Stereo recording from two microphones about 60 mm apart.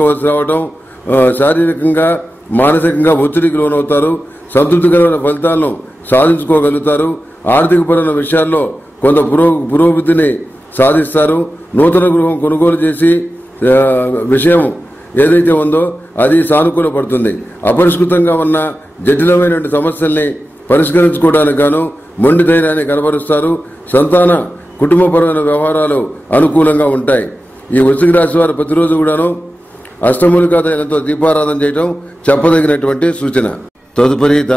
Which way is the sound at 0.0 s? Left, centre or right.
Left.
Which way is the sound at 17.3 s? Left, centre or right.
Left.